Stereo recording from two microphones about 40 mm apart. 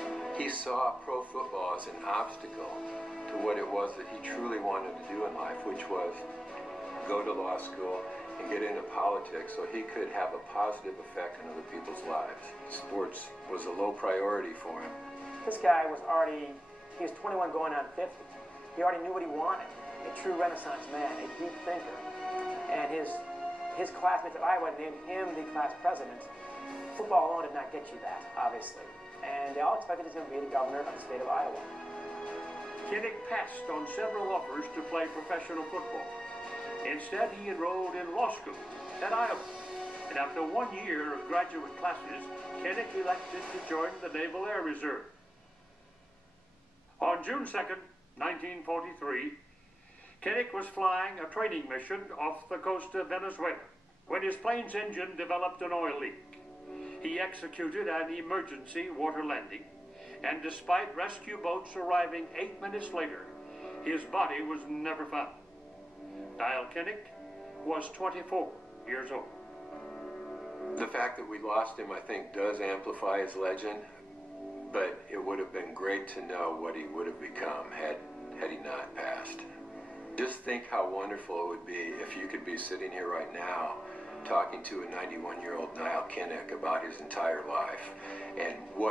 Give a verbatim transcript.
He saw pro football as an obstacle to what it was that he truly wanted to do in life, which was go to law school and get into politics so he could have a positive effect on other people's lives. Sports was a low priority for him. This guy was already, he was twenty-one going on fifty. He already knew what he wanted. A true Renaissance man, a deep thinker. And his, his classmates at Iowa named him the class president. Football alone did not get you that, obviously. And they all expected he was going to be the governor of the state of Iowa. Kinnick passed on several offers to play professional football. Instead, he enrolled in law school at Iowa. And after one year of graduate classes, Kinnick elected to join the Naval Air Reserve. On June second, nineteen forty-three, Kinnick was flying a training mission off the coast of Venezuela when his plane's engine developed an oil leak. He executed an emergency water landing, and despite rescue boats arriving eight minutes later, his body was never found. Dial Kinnick was twenty-four years old. The fact that we lost him, I think, does amplify his legend, but it would have been great to know what he would have become had, had he not passed. Just think how wonderful it would be if you could be sitting here right now talking to a ninety-one-year-old Niall Kinnick about his entire life and what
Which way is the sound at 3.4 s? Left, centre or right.
Centre.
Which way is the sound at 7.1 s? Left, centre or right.
Left.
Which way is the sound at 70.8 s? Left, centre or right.
Left.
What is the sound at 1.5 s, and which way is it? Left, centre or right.
Speech, centre.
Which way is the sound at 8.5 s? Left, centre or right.
Left.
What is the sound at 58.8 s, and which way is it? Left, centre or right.
A man's voice, centre.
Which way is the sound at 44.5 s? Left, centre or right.
Centre.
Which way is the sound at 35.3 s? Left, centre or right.
Left.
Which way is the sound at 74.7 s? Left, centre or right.
Left.